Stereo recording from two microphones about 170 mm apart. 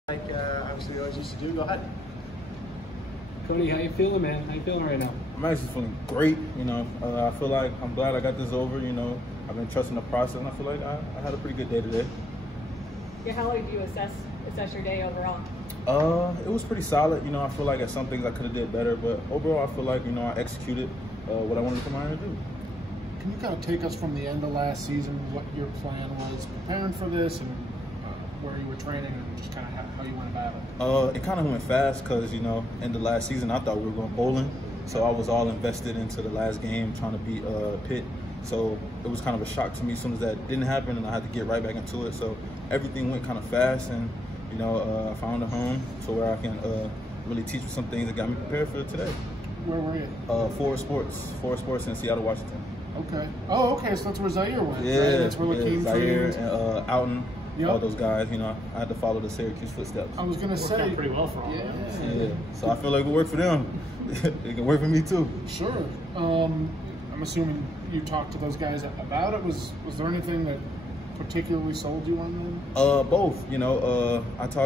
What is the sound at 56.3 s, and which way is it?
Mantra, centre (ahead or behind).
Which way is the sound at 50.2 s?
Centre (ahead or behind).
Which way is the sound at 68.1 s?
25° right (ahead or behind).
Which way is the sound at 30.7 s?
5° left (ahead or behind).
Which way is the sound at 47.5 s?
10° left (ahead or behind).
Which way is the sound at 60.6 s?
35° right (ahead or behind).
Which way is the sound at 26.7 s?
25° right (ahead or behind).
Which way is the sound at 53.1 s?
20° right (ahead or behind).